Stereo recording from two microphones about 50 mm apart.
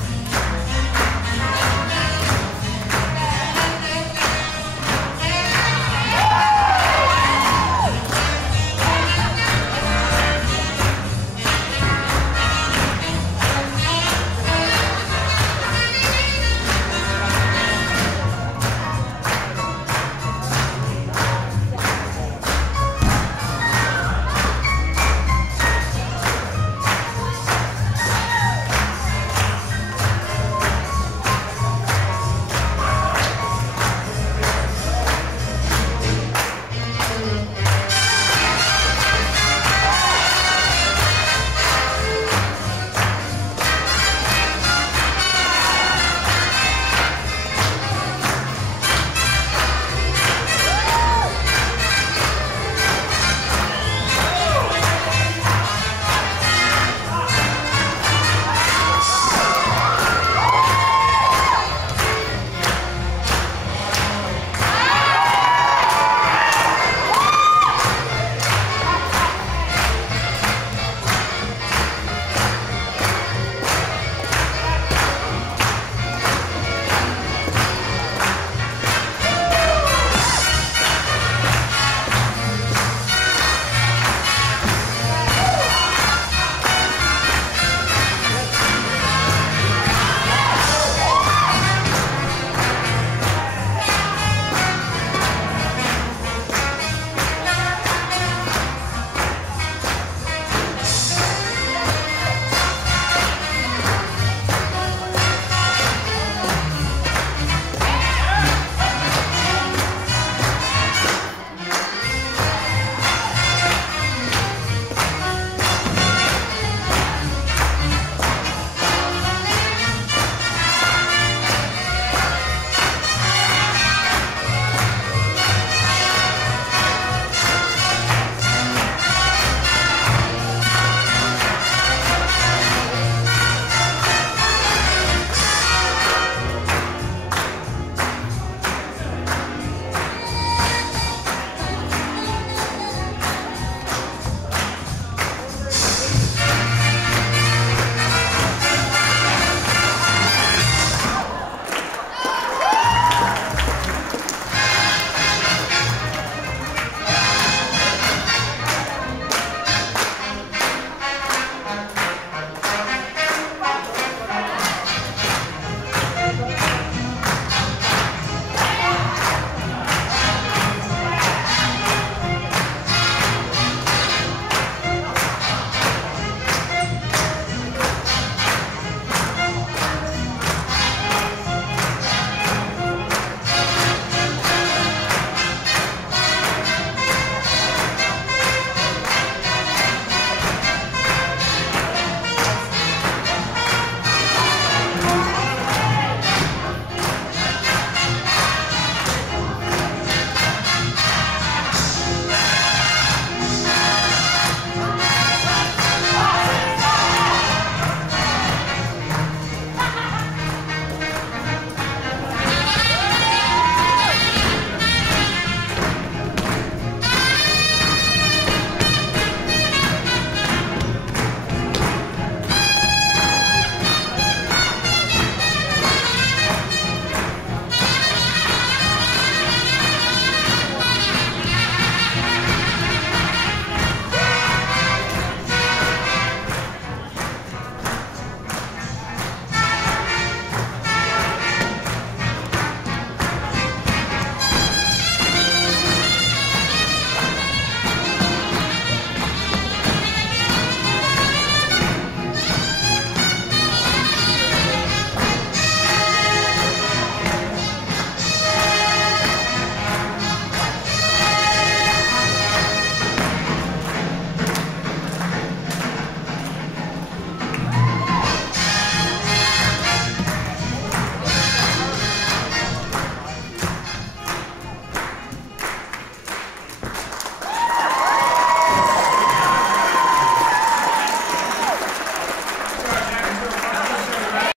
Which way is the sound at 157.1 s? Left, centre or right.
Left.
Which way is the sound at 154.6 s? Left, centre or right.
Left.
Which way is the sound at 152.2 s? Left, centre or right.
Centre.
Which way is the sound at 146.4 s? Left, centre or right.
Left.